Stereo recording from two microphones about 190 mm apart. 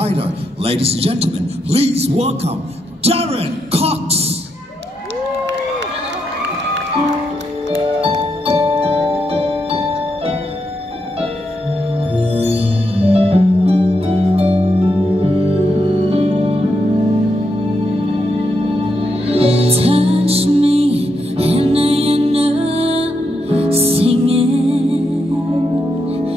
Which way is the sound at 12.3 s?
30° right (ahead or behind).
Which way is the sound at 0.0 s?
30° right (ahead or behind).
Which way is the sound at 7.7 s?
30° right (ahead or behind).